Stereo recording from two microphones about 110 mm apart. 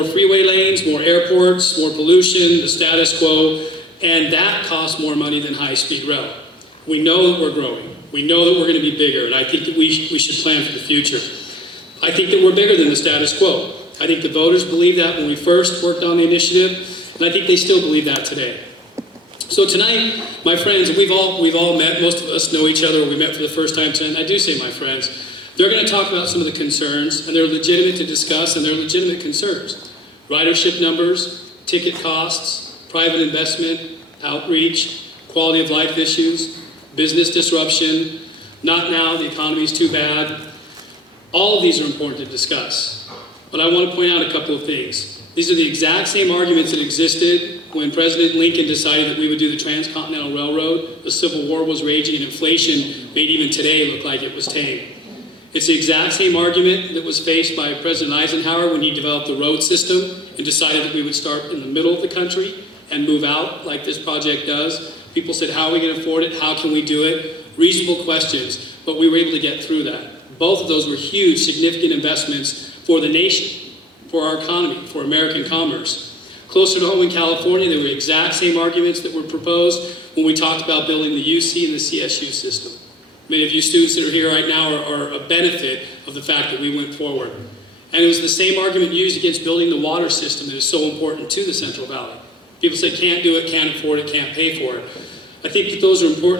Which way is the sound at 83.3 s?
50° left (ahead or behind).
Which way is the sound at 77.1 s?
50° left (ahead or behind).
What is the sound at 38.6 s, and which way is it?
A man's voice, 50° left (ahead or behind).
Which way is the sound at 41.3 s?
50° left (ahead or behind).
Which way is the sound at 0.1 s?
50° left (ahead or behind).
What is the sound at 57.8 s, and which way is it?
A man's voice, 50° left (ahead or behind).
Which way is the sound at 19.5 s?
50° left (ahead or behind).